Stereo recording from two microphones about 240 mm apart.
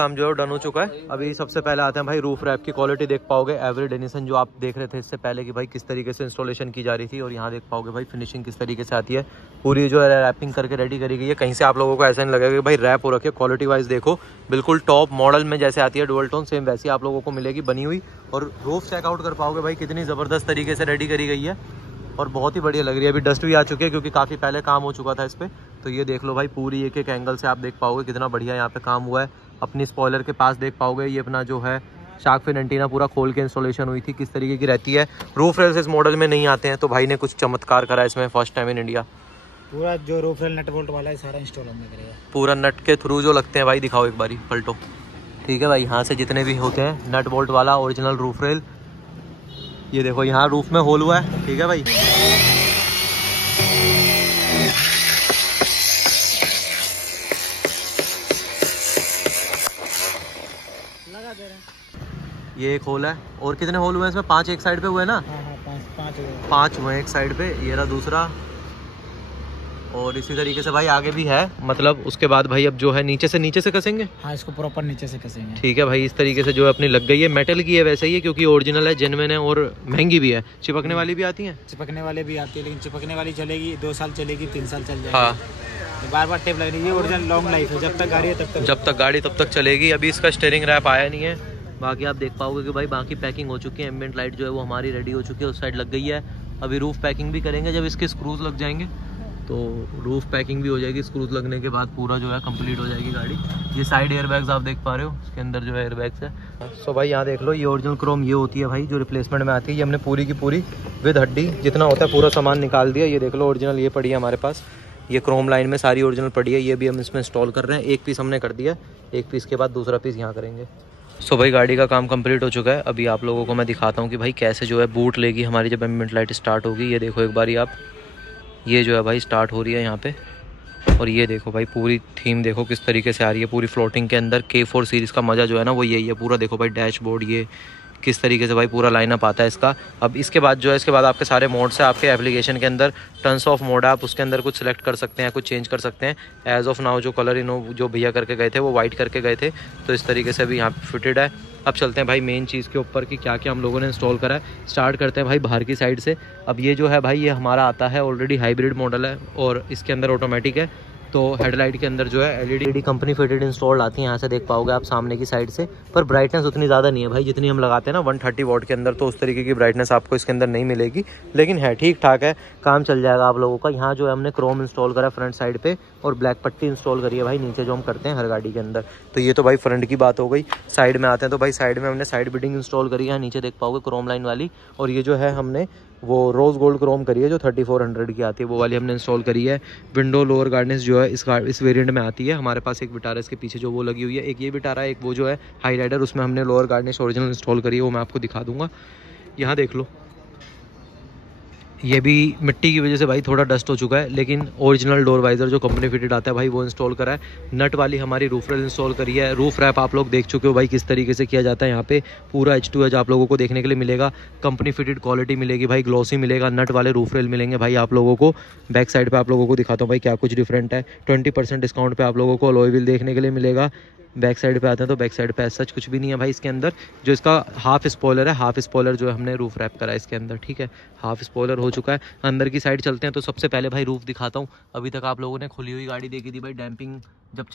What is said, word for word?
काम जो है डन हो चुका है। अभी सबसे पहले आते हैं भाई रूफ रैप की क्वालिटी देख पाओगे। एवरी डेनिसन जो आप देख रहे थे इससे पहले कि भाई किस तरीके से इंस्टॉलेशन की जा रही थी, और यहाँ देख पाओगे भाई फिनिशिंग किस तरीके से आती है। पूरी जो है रैपिंग करके रेडी करी गई है। कहीं से आप लोगों को ऐसा नहीं लगेगा कि भाई रैप हो रखी है। क्वालिटी वाइज देखो बिल्कुल टॉप मॉडल में जैसे आती है डुअल टोन, सेम वैसी आप लोगों को मिलेगी बनी हुई। और रूफ चेकआउट कर पाओगे भाई कितनी ज़बरदस्त तरीके से रेडी करी गई है और बहुत ही बढ़िया लग रही है। अभी डस्ट भी आ चुकी है क्योंकि काफ़ी पहले काम हो चुका था इस पर। तो ये देख लो भाई पूरी एक एक एंगल से आप देख पाओगे कितना बढ़िया यहाँ पे काम हुआ है। अपनी स्पॉइलर के पास देख पाओगे ये अपना जो है शार्क फिन एंटीना पूरा खोल के इंस्टॉलेशन हुई थी, किस तरीके की रहती है। रूफ रेल्स इस मॉडल में नहीं आते हैं, तो भाई ने कुछ चमत्कार करा इसमें फर्स्ट टाइम इन इंडिया। पूरा जो रूफ रेल नट बोल्ट वाला है सारा इंस्टॉल हमने करेगा। पूरा नट के थ्रू जो लगते हैं भाई, दिखाओ एक बारी पलटो। ठीक है भाई, यहाँ से जितने भी होते हैं नट बोल्ट वाला ओरिजिनल रूफ रेल, ये देखो यहाँ रूफ में होल हुआ है। ठीक है भाई, लगा दे रहे हैं। ये एक होल है। और कितने होल हुए हैं इसमें? पांच एक साइड पे हुए ना? हाँ हाँ, पांच पांच हुए पांच हुए एक साइड पे। ये रहा दूसरा, और इसी तरीके से भाई आगे भी है। मतलब उसके बाद भाई अब जो है नीचे से नीचे से कसेंगे। हाँ, इसको प्रॉपर नीचे से कसेंगे। ठीक है भाई, इस तरीके से जो है अपनी लग गई है। मेटल की है वैसे ही है क्योंकि ओरिजिनल है, जेन्युइन है और महंगी भी है। चिपकने वाली भी आती है? चिपकने वाली भी आती है, लेकिन चिपकने वाली चलेगी दो साल चलेगी, तीन साल चल जाएगी। हाँ, बार बार टेप लगनी है। ओरिजिनल लॉन्ग लाइफ है, जब तक गाड़ी है तब तक जब तक गाड़ी तब तक चलेगी। अभी इसका स्टीयरिंग रैप आया नहीं है। बाकी आप देख पाओगे कि भाई बाकी पैकिंग हो चुकी है। एम्बिएंट लाइट जो है वो हमारी रेडी हो चुकी है, उस साइड लग गई है। अभी रूफ पैकिंग भी करेंगे जब इसके स्क्रूज लग जाएंगे, तो रूफ पैकिंग भी हो जाएगी। स्क्रूज लगने के बाद पूरा जो है कंप्लीट हो जाएगी गाड़ी। ये साइड एयरबैग्स आप देख पा रहे हो, इसके अंदर जो है एयरबैग्स है। सो भाई यहाँ देख लो, ये ओरिजिनल क्रोम ये होती है भाई जो रिप्लेसमेंट में आती है। ये हमने पूरी की पूरी विद हड्डी जितना होता है पूरा सामान निकाल दिया। ये देख लो ओरिजिनल ये पड़ी है हमारे पास, ये क्रोम लाइन में सारी ओरिजिनल पड़ी है। ये भी हम इसमें इंस्टॉल कर रहे हैं। एक पीस हमने कर दिया, एक पीस के बाद दूसरा पीस यहाँ करेंगे। सो भाई गाड़ी का काम कंप्लीट हो चुका है। अभी आप लोगों को मैं दिखाता हूँ कि भाई कैसे जो है बूट लेगी हमारी जब एम्बिएंट लाइट स्टार्ट होगी। ये देखो एक बारी आप, ये जो है भाई स्टार्ट हो रही है यहाँ पे। और ये देखो भाई पूरी थीम देखो किस तरीके से आ रही है पूरी फ्लोटिंग के अंदर। के फोर सीरीज़ का मज़ा जो है ना वो यही है। पूरा देखो भाई डैशबोर्ड, ये किस तरीके से भाई पूरा लाइनअप आता है इसका। अब इसके बाद जो है इसके बाद आपके सारे मोड्स है आपके एप्लीकेशन के अंदर। टन्स ऑफ मोड है, आप उसके अंदर कुछ सिलेक्ट कर सकते हैं, कुछ चेंज कर सकते हैं। एज ऑफ नाउ जो कलर इनो जो भैया करके गए थे वो वाइट करके गए थे, तो इस तरीके से अभी यहाँ पे फिटेड है। अब चलते हैं भाई मेन चीज़ के ऊपर कि क्या क्या हम लोगों ने इंस्टॉल करा है। स्टार्ट करते हैं भाई बाहर की साइड से। अब ये जो है भाई ये हमारा आता है ऑलरेडी हाइब्रिड मॉडल है और इसके अंदर ऑटोमेटिक है। तो हेडलाइट के अंदर जो है एलईडी कंपनी फिटेड इंस्टॉल्ड आती है। यहाँ से देख पाओगे आप सामने की साइड से, पर ब्राइटनेस उतनी ज़्यादा नहीं है भाई जितनी हम लगाते हैं ना वन थर्टी वॉट के अंदर। तो उस तरीके की ब्राइटनेस आपको इसके अंदर नहीं मिलेगी, लेकिन है ठीक ठाक है, काम चल जाएगा आप लोगों का। यहाँ जो है हमने क्रोम इंस्टॉल करा फ्रंट साइड पे और ब्लैक पट्टी इंस्टॉल करी है भाई नीचे जो हम करते हैं हर गाड़ी के अंदर। तो ये तो भाई फ्रंट की बात हो गई। साइड में आते हैं तो भाई साइड में हमने साइड बिडिंग इंस्टॉल करी है, नीचे देख पाओगे क्रोम लाइन वाली। और ये जो है हमने वो रोज़ गोल्ड क्रोम करी है जो थर्टी फोर हंड्रेड की आती है, वो वाली हमने इंस्टॉल करी है। विंडो लोअर गार्निश जो है इस इस वेरिएंट में आती है। हमारे पास एक विटारा इसके पीछे जो वो लगी हुई है, एक ये विटारा, एक वो जो है हाईलाइटर, उसमें हमने लोअर गार्निश ओरिजिनल इंस्टॉल करी है, वो मैं आपको दिखा दूंगा। यहाँ देख लो, ये भी मिट्टी की वजह से भाई थोड़ा डस्ट हो चुका है, लेकिन ओरिजिनल डोर वाइजर जो कंपनी फिटेड आता है भाई वो इंस्टॉल करा है। नट वाली हमारी रूफ रेल इंस्टॉल करी है। रूफ रैप आप लोग देख चुके हो भाई किस तरीके से किया जाता है। यहाँ पे पूरा एच टू एच आप लोगों को देखने के लिए मिलेगा। कंपनी फिटेड क्वालिटी मिलेगी भाई, ग्लॉसी मिलेगा। नट वाले रूफ रेल मिलेंगे भाई आप लोगों को। बैक साइड पर आप लोगों को दिखाता हूँ भाई क्या कुछ डिफरेंट है। ट्वेंटी परसेंट डिस्काउंट पर आप लोगों को अलॉय व्हील देखने के लिए मिलेगा। बैक साइड पे आते हैं तो बैक साइड पे सच कुछ भी नहीं है भाई इसके अंदर। जो इसका हाफ स्पॉइलर है, हाफ स्पॉइलर जो है हमने रूफ रैप करा है इसके अंदर। ठीक है, हाफ स्पॉइलर हो चुका है। अंदर की साइड चलते हैं तो सबसे पहले भाई रूफ दिखाता हूँ। अभी तक आप लोगों ने खुली हुई गाड़ी देखी थी भाई, डैम्पिंग जब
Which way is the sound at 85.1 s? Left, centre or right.
Centre.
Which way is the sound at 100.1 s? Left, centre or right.
Centre.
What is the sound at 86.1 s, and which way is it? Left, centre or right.
Speech, centre.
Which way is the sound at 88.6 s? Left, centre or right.
Centre.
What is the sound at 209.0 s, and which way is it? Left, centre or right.
A man's voice, centre.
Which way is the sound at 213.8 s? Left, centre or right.
Centre.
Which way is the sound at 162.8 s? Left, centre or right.
Centre.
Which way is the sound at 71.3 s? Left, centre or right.
Centre.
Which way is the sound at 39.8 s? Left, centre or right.
Left.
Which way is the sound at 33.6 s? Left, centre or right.
Centre.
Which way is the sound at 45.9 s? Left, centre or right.
Centre.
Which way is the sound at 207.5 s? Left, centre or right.
Centre.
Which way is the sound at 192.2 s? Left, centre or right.
Centre.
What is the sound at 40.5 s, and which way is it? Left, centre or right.
A man's voice, left.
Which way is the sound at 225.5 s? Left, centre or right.
Centre.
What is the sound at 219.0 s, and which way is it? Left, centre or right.
Speech, right.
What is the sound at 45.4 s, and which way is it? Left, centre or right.
Speech, centre.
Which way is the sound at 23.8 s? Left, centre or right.
Centre.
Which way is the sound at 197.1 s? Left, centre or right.
Centre.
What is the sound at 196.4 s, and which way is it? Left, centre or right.
Speech, centre.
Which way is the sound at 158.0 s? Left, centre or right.
Centre.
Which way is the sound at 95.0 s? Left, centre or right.
Centre.